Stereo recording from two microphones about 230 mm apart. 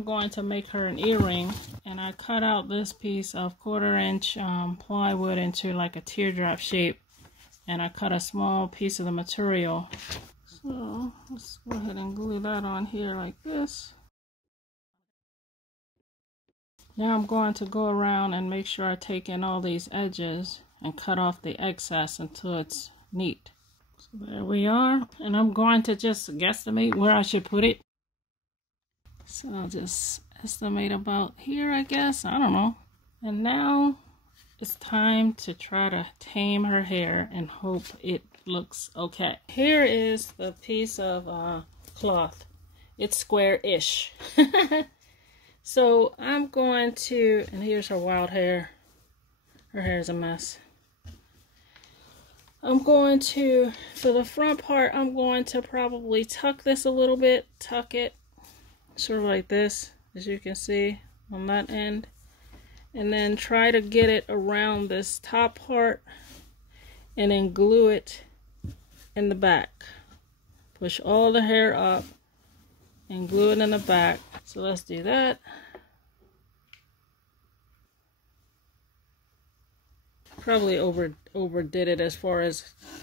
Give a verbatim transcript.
I'm going to make her an earring, and I cut out this piece of quarter inch um, plywood into like a teardrop shape, and I cut a small piece of the material. So let's go ahead and glue that on here like this. Now I'm going to go around and make sure I take in all these edges and cut off the excess until it's neat. So there we are, and I'm going to just guesstimate where I should put it. So I'll just estimate about here, I guess. I don't know. And now it's time to try to tame her hair and hope it looks okay. Here is the piece of uh, cloth. It's square-ish. So I'm going to, and here's her wild hair. Her hair is a mess. I'm going to, for the front part, I'm going to probably tuck this a little bit, tuck it, sort of like this, as you can see on that end. And then try to get it around this top part and then glue it in the back. Push all the hair up and glue it in the back. So let's do that. Probably over overdid it as far as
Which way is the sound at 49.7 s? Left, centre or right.
Left.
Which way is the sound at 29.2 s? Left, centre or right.
Left.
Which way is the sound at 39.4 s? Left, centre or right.
Left.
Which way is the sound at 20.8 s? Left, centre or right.
Left.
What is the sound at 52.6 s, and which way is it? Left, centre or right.
Speech, left.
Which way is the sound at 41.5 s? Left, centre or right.
Left.